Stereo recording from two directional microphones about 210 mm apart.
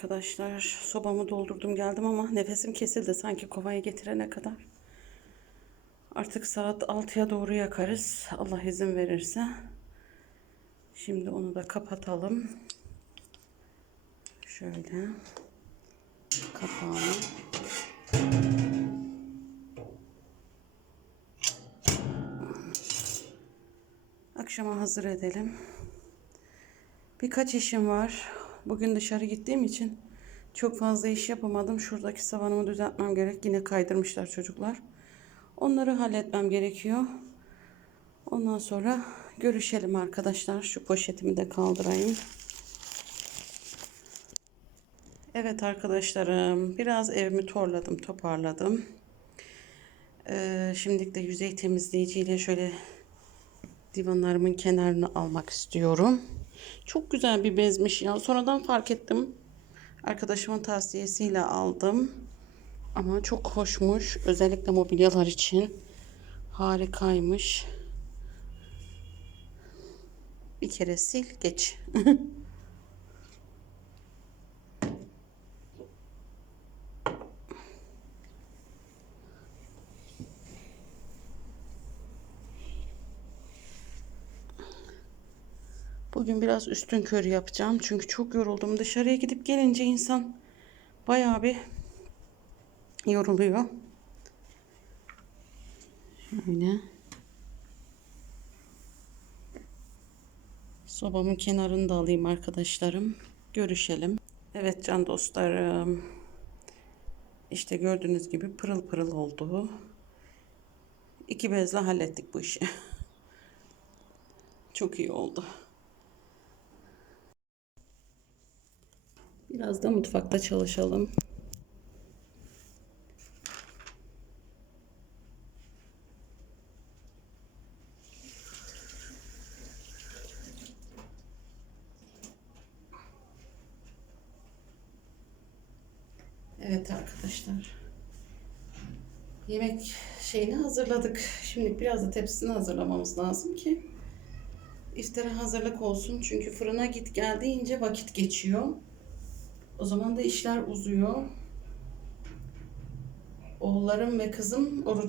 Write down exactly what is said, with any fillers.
Arkadaşlar sobamı doldurdum geldim ama nefesim kesildi sanki kovayı getirene kadar. Artık saat altıya doğru yakarız. Allah izin verirse. Şimdi onu da kapatalım. Şöyle kapağını. Akşama hazır edelim. Birkaç işim var. Bugün dışarı gittiğim için çok fazla iş yapamadım. Şuradaki savanımı düzeltmem gerek. Yine kaydırmışlar çocuklar. Onları halletmem gerekiyor. Ondan sonra görüşelim arkadaşlar. Şu poşetimi de kaldırayım. Evet arkadaşlarım. Biraz evimi torladım, toparladım. Ee, şimdilik de yüzey temizleyiciyle şöyle divanlarımın kenarını almak istiyorum. Çok güzel bir bezmiş ya. Sonradan fark ettim. Arkadaşımın tavsiyesiyle aldım. Ama çok hoşmuş. Özellikle mobilyalar için. Harikaymış. Bir kere sil geç. Bugün biraz üstünkörü yapacağım. Çünkü çok yoruldum. Dışarıya gidip gelince insan bayağı bir yoruluyor. Şöyle. Sobamın kenarını da alayım arkadaşlarım. Görüşelim. Evet can dostlarım. İşte gördüğünüz gibi pırıl pırıl oldu. İki bezle hallettik bu işi. Çok iyi oldu. Biraz da mutfakta çalışalım. Evet arkadaşlar. Yemek şeyini hazırladık. Şimdi biraz da tepsisini hazırlamamız lazım ki iftara hazırlık olsun. Çünkü fırına git gel deyince vakit geçiyor. O zaman da işler uzuyor. Oğullarım ve kızım orucu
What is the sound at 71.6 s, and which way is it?
Speech, centre (ahead or behind).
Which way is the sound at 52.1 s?
Centre (ahead or behind).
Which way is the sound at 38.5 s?
5° right (ahead or behind).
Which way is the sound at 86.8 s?
5° right (ahead or behind).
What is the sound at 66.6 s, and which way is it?
Speech, 15° right (ahead or behind).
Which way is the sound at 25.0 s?
5° right (ahead or behind).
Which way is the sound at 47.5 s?
40° right (ahead or behind).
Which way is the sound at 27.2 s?
5° right (ahead or behind).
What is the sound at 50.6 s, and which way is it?
Speech, 5° right (ahead or behind).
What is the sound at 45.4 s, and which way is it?
Speech, 40° right (ahead or behind).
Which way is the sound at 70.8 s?
45° right (ahead or behind).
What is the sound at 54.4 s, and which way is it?
Speech, 5° left (ahead or behind).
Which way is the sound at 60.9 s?
50° right (ahead or behind).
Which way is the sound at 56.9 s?
10° right (ahead or behind).